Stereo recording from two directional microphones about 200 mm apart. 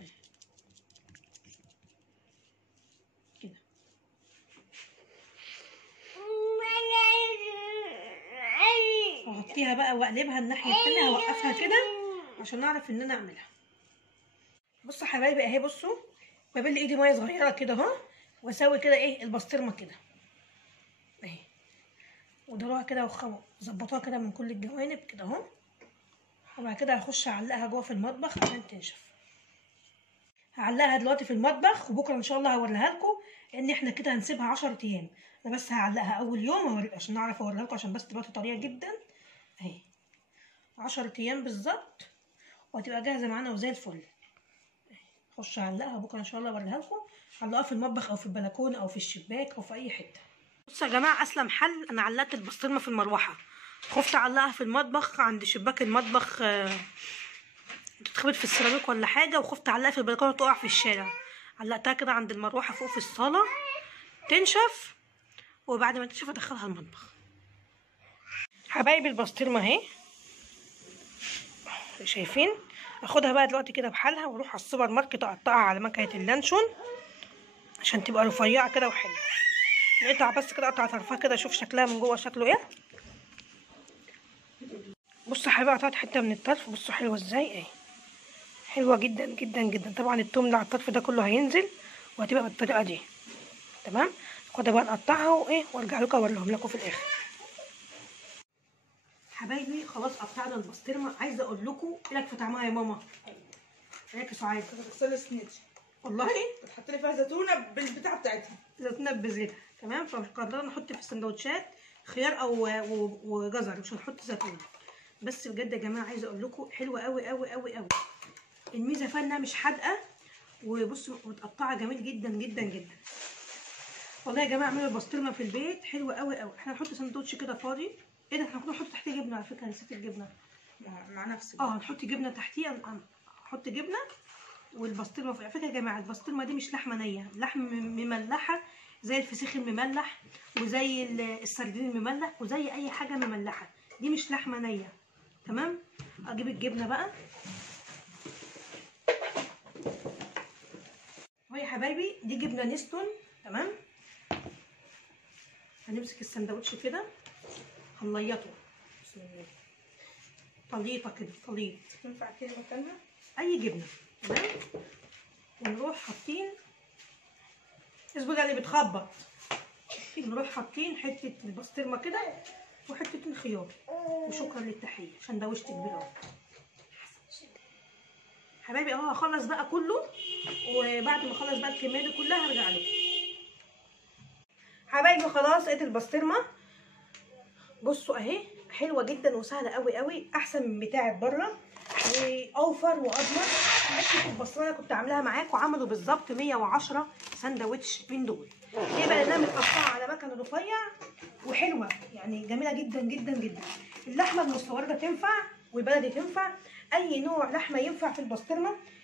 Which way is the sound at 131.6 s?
5° left (ahead or behind).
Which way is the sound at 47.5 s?
60° left (ahead or behind).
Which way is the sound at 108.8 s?
5° left (ahead or behind).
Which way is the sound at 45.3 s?
60° left (ahead or behind).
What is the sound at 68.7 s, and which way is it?
Speech, centre (ahead or behind).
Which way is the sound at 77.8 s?
Centre (ahead or behind).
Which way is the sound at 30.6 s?
55° left (ahead or behind).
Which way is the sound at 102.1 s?
5° left (ahead or behind).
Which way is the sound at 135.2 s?
5° left (ahead or behind).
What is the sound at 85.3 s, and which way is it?
A woman's voice, 5° left (ahead or behind).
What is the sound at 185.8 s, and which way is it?
Speech, 5° left (ahead or behind).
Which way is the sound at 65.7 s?
Centre (ahead or behind).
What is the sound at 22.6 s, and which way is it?
Speech, 60° left (ahead or behind).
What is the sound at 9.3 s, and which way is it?
A child's voice, 35° left (ahead or behind).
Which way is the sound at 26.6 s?
55° left (ahead or behind).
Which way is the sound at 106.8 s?
60° left (ahead or behind).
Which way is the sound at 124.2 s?
5° left (ahead or behind).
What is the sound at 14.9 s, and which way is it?
Speech, 60° left (ahead or behind).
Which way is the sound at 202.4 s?
Centre (ahead or behind).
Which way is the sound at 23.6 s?
55° left (ahead or behind).